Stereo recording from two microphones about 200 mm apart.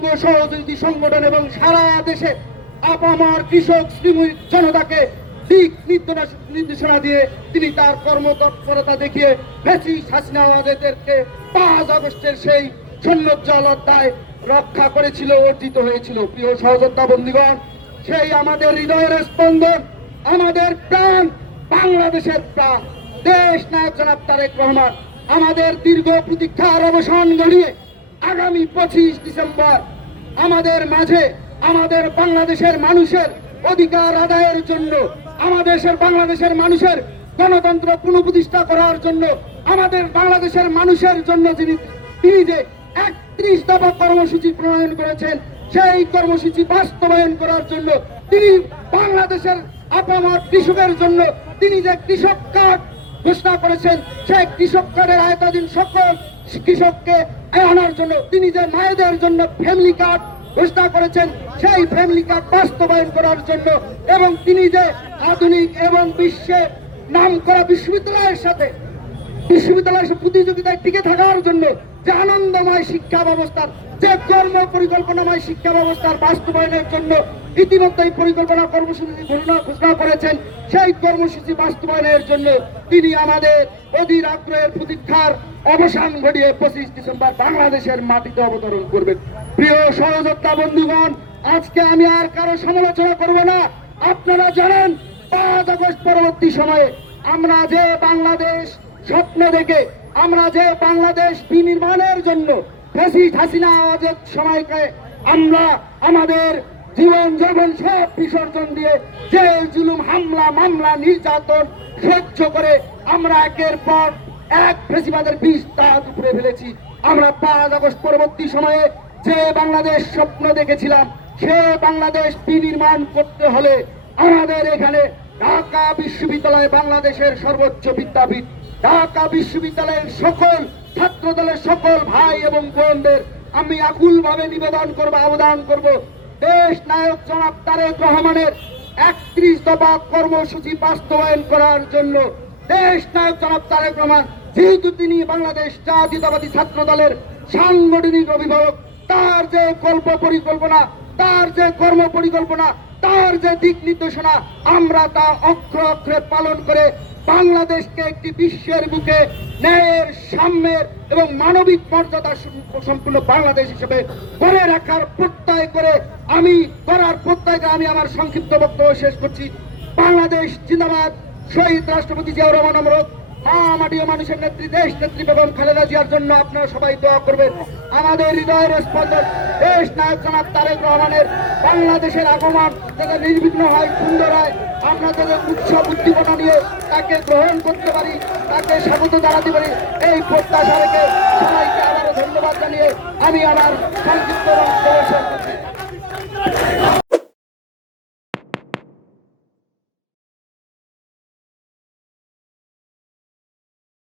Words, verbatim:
সহযোগী সংগঠন এবং সারা দেশে আপামার কৃষক শ্রমিক জনতাকে দিক নির্দেশনা দিয়ে তিনি তার কর্মতৎপরতা দেখিয়ে ফ্যাসিস্ট হাসিনা আমাদেরকে পাঁচ আগস্টের সেই সৈন্যজ্জ্বল অধ্যায় রক্ষা করেছিল, অর্জিত হয়েছিল। প্রিয় সহযোদ্ধা বন্ধুগণ, সেই আমাদের হৃদয়ের স্পন্দন, আমাদের প্রাণ, বাংলাদেশের প্রাণ দেশ নায়ক জনাব তারেক রহমান আমাদের দীর্ঘ প্রতীক্ষার অবসান ঘটিয়ে আগামী পঁচিশ ডিসেম্বর আমাদের মাঝে আমাদের বাংলাদেশের মানুষের অধিকার আদায়ের জন্য, আমাদের বাংলাদেশের মানুষের গণতন্ত্র পুনঃপ্রতিষ্ঠা করার জন্য, আমাদের বাংলাদেশের মানুষের জন্য যিনি তিনি যে একত্রিশ দফা কর্মসূচি প্রণয়ন করেছেন, সেই কর্মসূচি বাস্তবায়ন করার জন্য তিনি বাংলাদেশের আপামর কৃষকের জন্য তিনি যে কৃষক কার্ড ঘোষণা করেছেন, সেই কৃষক কার্ডের আওতাধীন সকল কৃষককে আনার জন্য তিনি যে মায়েদের জন্য ফ্যামিলি কার্ড ঘোষণা করেছেন, সেই ফ্যামিলি কার্ড বাস্তবায়ন করার জন্য, এবং তিনি যে আধুনিক এবং বিশ্বে নাম করা বিশ্ববিদ্যালয়ের সাথে বিশ্ববিদ্যালয়ের প্রতিযোগিতায় টিকে থাকার জন্য যে আনন্দময় শিক্ষা ব্যবস্থার, যে কর্ম পরিকল্পনাময় শিক্ষা ব্যবস্থার বাস্তবায়নের জন্য ইতিমধ্যেই পরিকল্পনা কর্মসূচি ঘোষণা করেছেন, সেই কর্মসূচি বাস্তবায়নের জন্য তিনি আমাদের অধীর আগ্রহের প্রতীক্ষার অবসান ঘটিয়ে পঁচিশ ডিসেম্বর বাংলাদেশের মাটিতে অবতরণ করবেন। প্রিয় সহযোদ্ধা বন্ধুগণ, আজকে আমি আর কারো সমালোচনা করব না। আপনারা জানেন পাঁচ আগস্ট পরবর্তী সময়ে আমরা যে বাংলাদেশ স্বপ্ন দেখে, আমরা যে বাংলাদেশ বিনির্মাণের জন্য ফ্যাসিস্ট হাসিনা আওয়াজের সময়কে আমরা আমাদের জীবন যৌবন সব বিসর্জন দিয়ে যে জুলুম হামলা মামলা নির্যাতন সহ্য করে আমরা একের পর এক ফ্যাসিবাদের বিষ তাজ উপরে ফেলেছি, আমরা পাঁচ আগস্ট পরবর্তী সময়ে যে বাংলাদেশ স্বপ্ন দেখেছিলাম, সে বাংলাদেশ বিনির্মাণ করতে হলে আমাদের এখানে ঢাকা বিশ্ববিদ্যালয় বাংলাদেশের সর্বোচ্চ বিদ্যাপীঠ, ঢাকা বিশ্ববিদ্যালয়ের সকল ছাত্র দলের সকল ভাই এবং বোনদের আমি আকুলভাবে নিবেদন করবো, আবেদন করব, দেশ নায়ক জনাব তারেক রহমানের একত্রিশ দফা কর্মসূচি বাস্তবায়ন করার জন্য দেশ নায়ক জনাব তারেক রহমান যেহেতু তিনি বাংলাদেশ জাতীয়তাবাদী ছাত্র দলের সাংগঠনিক অভিভাবক, তার যে কল্প পরিকল্পনা, তার যে কর্ম পরিকল্পনা, তার যে দিক নির্দেশনা আমরা তা অক্ষরে অক্ষরে পালন করে বাংলাদেশকে একটি বিশ্বের বুকে ন্যায়ের, সাম্যের এবং মানবিক মর্যাদা সম্পূর্ণ বাংলাদেশ হিসেবে গড়ে রাখার প্রত্যয় করে আমি করার প্রত্যয়কে আমি আমার সংক্ষিপ্ত বক্তব্য শেষ করছি। বাংলাদেশ জিন্দাবাদ। শহীদ রাষ্ট্রপতি জিয়াউর রহমান অমর। মা মাটি ও মানুষের নেত্রী দেশ নেত্রী বেগম খালেদা জিয়ার জন্য আপনারা সবাই দোয়া করবেন। আমাদের হৃদয়ের স্পন্দন দেশ নায়ক জনাব তারেক রহমানের বাংলাদেশের আগমন যাতে নির্বিঘ্ন হয়, সুন্দর হয়, আমরা যাতে উৎসব উদ্দীপনা নিয়ে তাকে গ্রহণ করতে পারি, তাকে স্বাগত জানাতে পারি, এই প্রত্যাশা রেখে সবাইকে আবারও ধন্যবাদ জানিয়ে আমি আমার সংক্ষিপ্ত বক্তব্য শেষ করছি।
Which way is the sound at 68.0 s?
45° right (ahead or behind).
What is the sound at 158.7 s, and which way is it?
A man's voice, 45° right (ahead or behind).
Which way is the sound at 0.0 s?
45° right (ahead or behind).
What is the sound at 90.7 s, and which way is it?
A man's voice, 45° right (ahead or behind).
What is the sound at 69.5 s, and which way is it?
A man's voice, 45° right (ahead or behind).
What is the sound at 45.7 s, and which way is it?
A man's voice, 45° right (ahead or behind).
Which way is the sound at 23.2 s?
45° right (ahead or behind).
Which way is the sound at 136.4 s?
45° right (ahead or behind).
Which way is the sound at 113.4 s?
45° right (ahead or behind).